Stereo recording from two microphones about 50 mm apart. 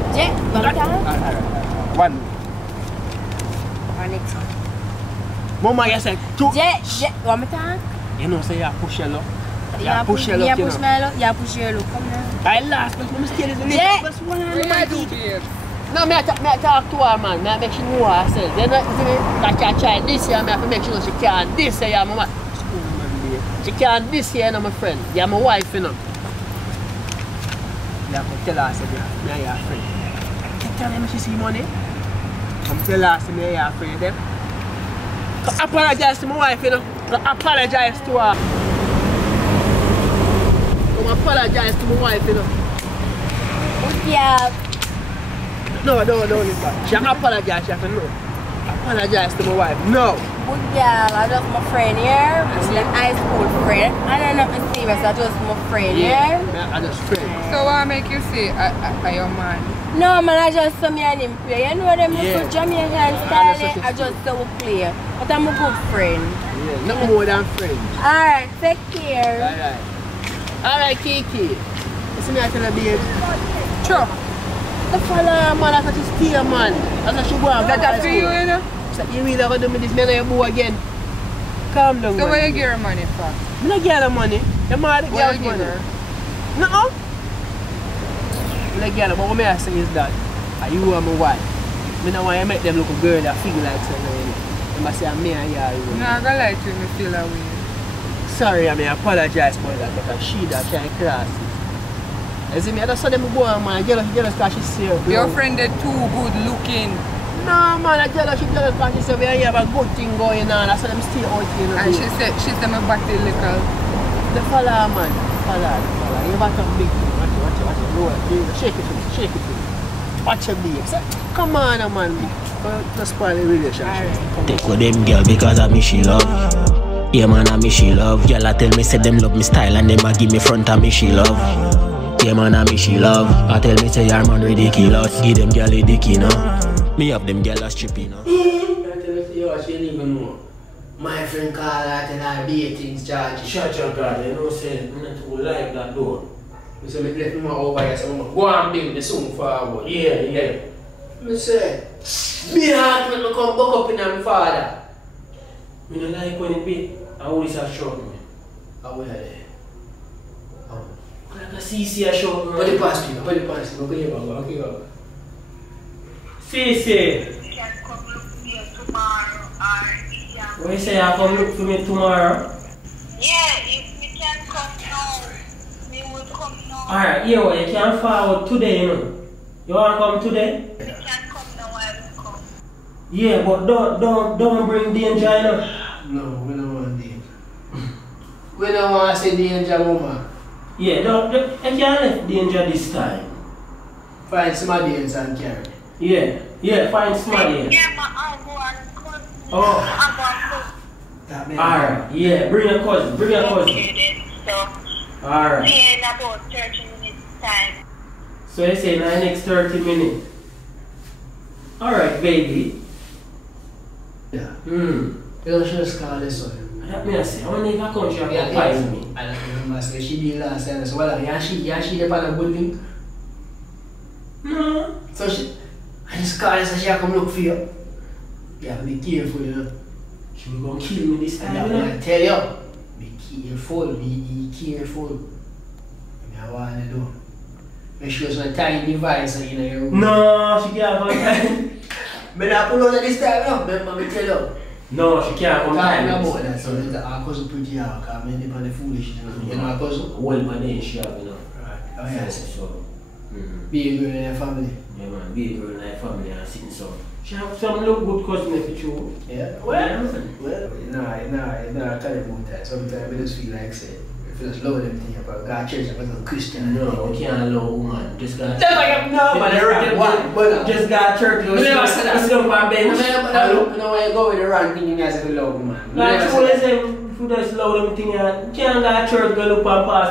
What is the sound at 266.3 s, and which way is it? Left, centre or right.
A man's voice, centre.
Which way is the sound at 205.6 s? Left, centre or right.
Left.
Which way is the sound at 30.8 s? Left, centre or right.
Centre.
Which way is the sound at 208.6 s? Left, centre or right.
Centre.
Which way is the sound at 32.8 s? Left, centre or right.
Centre.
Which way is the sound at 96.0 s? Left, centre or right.
Centre.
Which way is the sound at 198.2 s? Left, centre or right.
Left.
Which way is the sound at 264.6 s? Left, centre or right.
Centre.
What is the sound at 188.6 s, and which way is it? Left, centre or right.
A man's voice, centre.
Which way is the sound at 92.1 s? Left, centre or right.
Centre.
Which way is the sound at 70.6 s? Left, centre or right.
Left.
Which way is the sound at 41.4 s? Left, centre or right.
Left.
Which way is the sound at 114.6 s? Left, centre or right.
Centre.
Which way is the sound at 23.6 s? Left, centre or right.
Centre.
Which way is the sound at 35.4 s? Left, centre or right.
Centre.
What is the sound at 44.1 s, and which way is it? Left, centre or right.
Speech, centre.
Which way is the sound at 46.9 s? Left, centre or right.
Centre.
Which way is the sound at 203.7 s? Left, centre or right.
Left.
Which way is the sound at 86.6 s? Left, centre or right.
Centre.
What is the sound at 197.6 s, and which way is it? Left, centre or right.
A man's voice, left.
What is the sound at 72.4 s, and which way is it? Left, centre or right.
Speech, centre.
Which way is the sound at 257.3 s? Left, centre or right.
Centre.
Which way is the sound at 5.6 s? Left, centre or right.
Centre.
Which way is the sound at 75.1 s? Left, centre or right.
Centre.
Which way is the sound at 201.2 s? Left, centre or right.
Centre.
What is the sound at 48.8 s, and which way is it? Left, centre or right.
Speech, centre.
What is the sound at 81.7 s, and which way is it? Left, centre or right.
Speech, centre.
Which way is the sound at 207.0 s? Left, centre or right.
Left.